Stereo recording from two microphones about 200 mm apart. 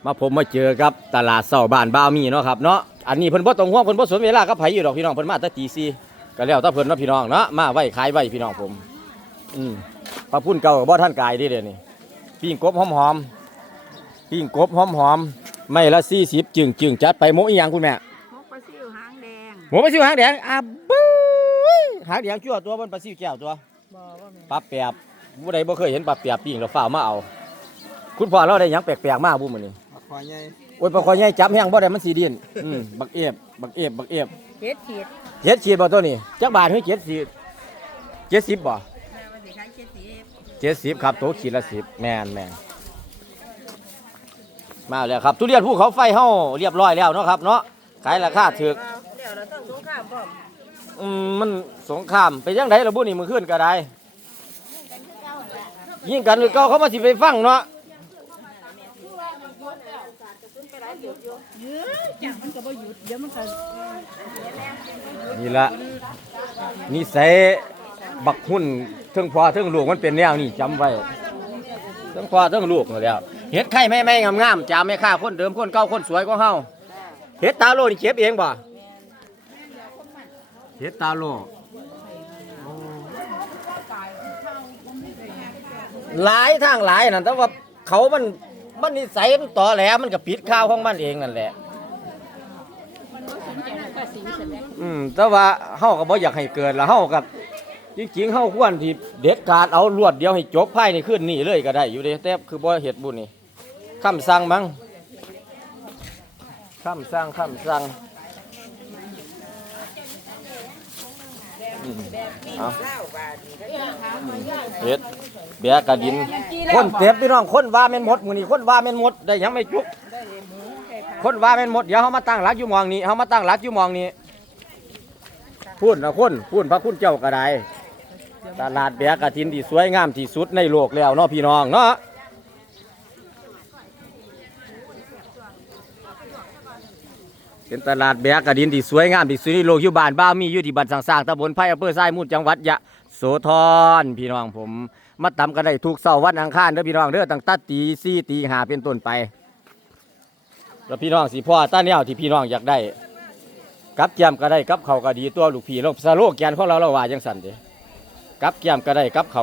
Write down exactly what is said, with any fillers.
มาผมมาเจอกับตลาดเสาบ้านบ่าวมีเนาะครับเนาะอันนี้เพิ่นบ่ต้องห่วงเพิ่นบ่สนเวลากับไผอยู่ดอกพี่น้องเพิ่นมาแต่ตีสี่ก็แล้วแต่เพิ่นเนาะพี่น้องเนาะมาไว้ขายไว้พี่น้องผมอืมปลาพุ่นเก่าก็บ่ทันกายดิเด้นี่ปิ้งกบหอมๆปิ้งกบหอมๆไม่ละสี่สิบจึงจึงจัดไปหมูอีหยังคุณแม่หมูปลาซิวหางแดงหมูปลาซิวหางแดงอ่ะบึ้ยหางแดงชั่วตัวบนปลาซิวแก้วตัวบ่ว่าแม่ปลาแปบผู้ใดบ่เคยเห็นปลาแปบปิ้งแล้วฝ้ามาเอาคุณพ่อเราได้หยังแปลกๆมาบุ้มื้อนี้ปลาคอใหญ่โอ้ยปลาคอใหญ่จับแห้งบ่ได้มันสิดิ้นอืมบักเอฟบักเอฟบักเอฟเจ็ดขีดเจ็ดขีดบ่ตัวนี้จักบาทเฮ้ยเจ็ดขีดเจ็ดสิบบ่เจ็ดสิบครับโตขีดละสิบแม่นแม่นมาแล้วครับทุเรียนภูเขาไฟเฮาเรียบร้อยแล้วเนาะครับเนาะขายราคาถูกแล้วเราต้องสงครามพร้อมอืมมันสงครามไปจังได๋ล่ะบุนี่มื้อคืนก็ได้ยิงกันหรือเก่าเขามาสิไปฟังเนาะนี่ละนิสัยบักหุ่นเทิงพ่อเทิงลูกมันเป็นแนวนี่จำไว้เทิงพ่อเทิงลูกแล้วเฮ็ดไข่แม่แม่งามๆจ้าแม่ค้าคนเดิมคนเก่าคนสวยของเฮาเฮ็ดตาโลนี่เก็บเองบ่เฮ็ดตาโลหลายทางหลายนั่นแต่ว่าเขามันมันนิสัยมันต่อแหลมันก็ปิดข้าวของมันเองนั่นแหละอืมแต่ว่าเฮาก็บ่อยากให้เกิดแล้วเฮากับจริงๆเฮาควรที่เด็ดขาดเอารวดเดียวให้จบภายในคืนนี้เลยก็ได้อยู่เด้แต่คือบ่เฮ็ดบุญนี่คำสั่งมั้งคำสั่งคำสั่งเอาเฮ็ดเบียกระดินคนเต็มพี่น้องคนว่าแม่นหมดมื้อนี้คนว่าแม่นหมดได้ยังไม่จุกคนว่าแม่นหมดเดี๋ยวเฮามาตั้งหลักอยู่มองนี้เฮามาตั้งหลักอยู่มองนี้พูดนะคนพูดพระคุณเจ้าก็ได้ตลาดเบียกระดินที่สวยงามที่สุดในโลกแล้วเนาะพี่น้องเนาะเป็นตลาดเบียกระดินที่สวยงามที่สุดในโลกอยู่บ้านบ้ามีอยู่ที่บ้านสร้างๆตำบลไผ่อำเภอทรายมูลจังหวัดยะโสธรพี่น้องผมมาตำกันได้ทุกเสาร์วันอังคารเด้อพี่น้องเด้อตั้งแต่ตีสี่ตีห้าเป็นต้นไปแล้วพี่น้องสิพ่อตาแนวที่พี่น้องอยากได้กับแก้มก็ได้กับเขาก็ดีตัวลูกพี่เราสโลแกนของเราเราว่าจังสั่นเด้กับแก้มก็ได้กับเขา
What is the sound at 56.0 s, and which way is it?
A man's voice, 10° right (ahead or behind).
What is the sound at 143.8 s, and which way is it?
A man's voice, centre (ahead or behind).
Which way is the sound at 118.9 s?
25° right (ahead or behind).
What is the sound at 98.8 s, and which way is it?
Speech, 35° right (ahead or behind).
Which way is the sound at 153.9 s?
10° right (ahead or behind).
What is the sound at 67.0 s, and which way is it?
Speech, centre (ahead or behind).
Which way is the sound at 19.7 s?
10° left (ahead or behind).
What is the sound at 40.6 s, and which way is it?
A man's voice, centre (ahead or behind).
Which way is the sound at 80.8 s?
15° left (ahead or behind).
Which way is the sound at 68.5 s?
Centre (ahead or behind).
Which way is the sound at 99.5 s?
15° right (ahead or behind).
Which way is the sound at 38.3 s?
5° left (ahead or behind).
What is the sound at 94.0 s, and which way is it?
Speech, 30° right (ahead or behind).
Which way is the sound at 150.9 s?
5° left (ahead or behind).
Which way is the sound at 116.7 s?
15° right (ahead or behind).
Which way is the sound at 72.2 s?
5° right (ahead or behind).